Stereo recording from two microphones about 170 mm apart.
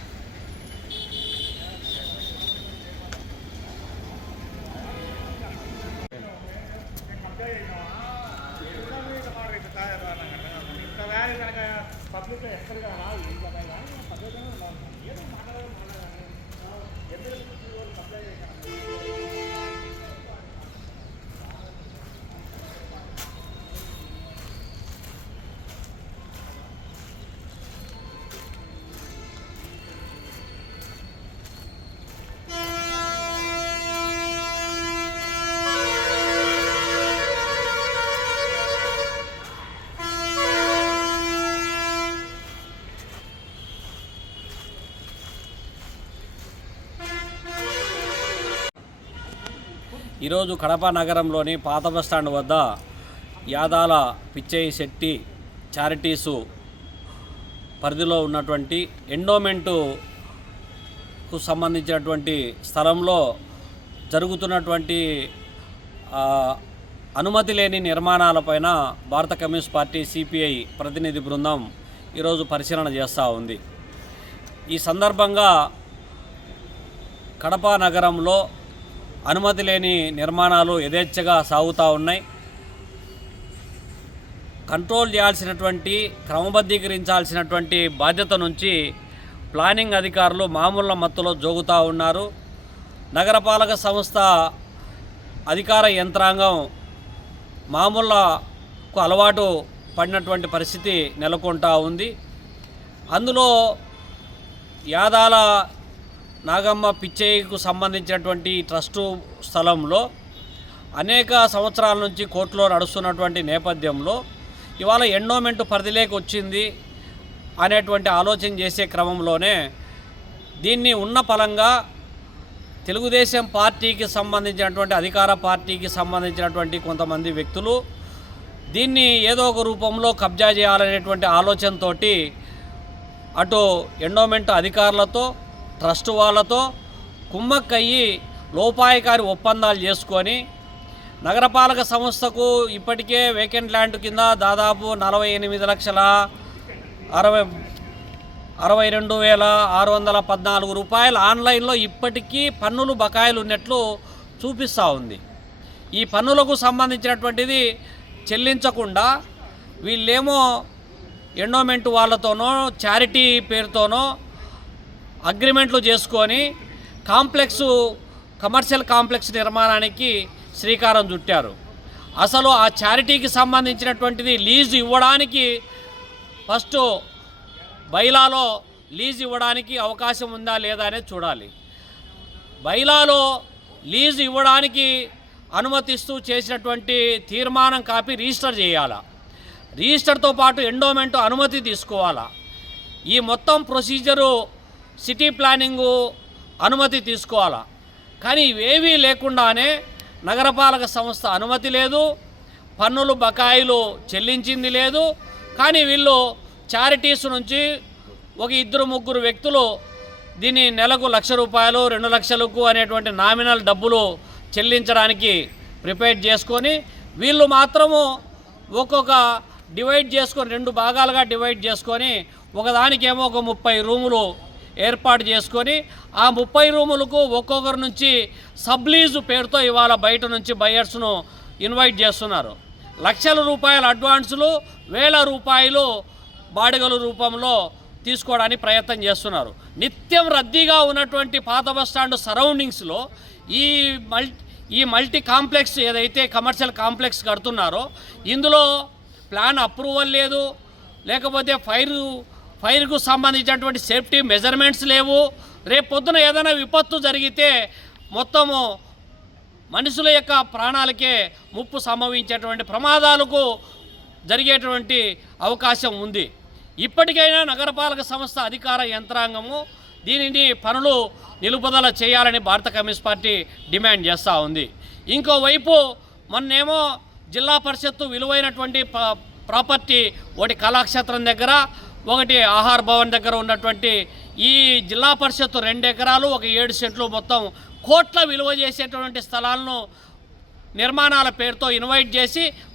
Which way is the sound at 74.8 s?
10° right (ahead or behind).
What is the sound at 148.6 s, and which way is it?
Speech, centre (ahead or behind).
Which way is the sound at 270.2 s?
Centre (ahead or behind).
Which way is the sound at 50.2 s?
5° right (ahead or behind).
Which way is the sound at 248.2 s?
Centre (ahead or behind).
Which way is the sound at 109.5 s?
Centre (ahead or behind).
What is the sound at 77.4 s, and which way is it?
Speech, 10° right (ahead or behind).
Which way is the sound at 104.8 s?
Centre (ahead or behind).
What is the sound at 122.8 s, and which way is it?
Speech, centre (ahead or behind).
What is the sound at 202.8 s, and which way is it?
A man's voice, centre (ahead or behind).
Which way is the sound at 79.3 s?
10° right (ahead or behind).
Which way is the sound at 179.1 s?
Centre (ahead or behind).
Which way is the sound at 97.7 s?
Centre (ahead or behind).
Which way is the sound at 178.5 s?
5° right (ahead or behind).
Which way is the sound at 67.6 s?
5° right (ahead or behind).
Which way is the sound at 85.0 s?
Centre (ahead or behind).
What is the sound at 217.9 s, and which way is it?
A man's voice, 35° right (ahead or behind).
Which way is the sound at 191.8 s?
5° right (ahead or behind).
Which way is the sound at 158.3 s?
5° right (ahead or behind).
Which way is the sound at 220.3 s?
Centre (ahead or behind).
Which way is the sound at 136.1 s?
Centre (ahead or behind).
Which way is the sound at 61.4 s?
5° right (ahead or behind).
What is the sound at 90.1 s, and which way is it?
Speech, 5° right (ahead or behind).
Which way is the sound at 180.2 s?
5° right (ahead or behind).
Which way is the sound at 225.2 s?
Centre (ahead or behind).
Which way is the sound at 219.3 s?
5° right (ahead or behind).